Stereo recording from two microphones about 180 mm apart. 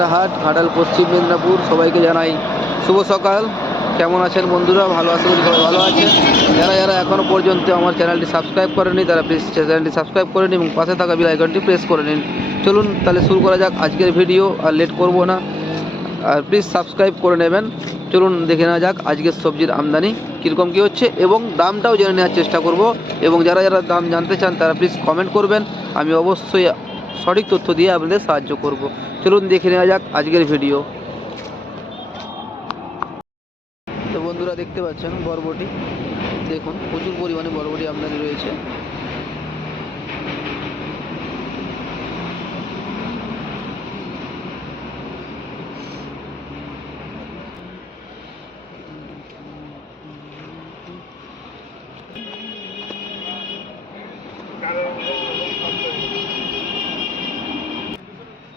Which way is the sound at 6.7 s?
Centre (ahead or behind).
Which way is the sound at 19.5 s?
5° right (ahead or behind).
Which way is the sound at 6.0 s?
60° left (ahead or behind).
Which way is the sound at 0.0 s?
20° right (ahead or behind).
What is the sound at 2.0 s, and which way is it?
A man's voice, 10° right (ahead or behind).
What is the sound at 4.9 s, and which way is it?
Speech, 15° left (ahead or behind).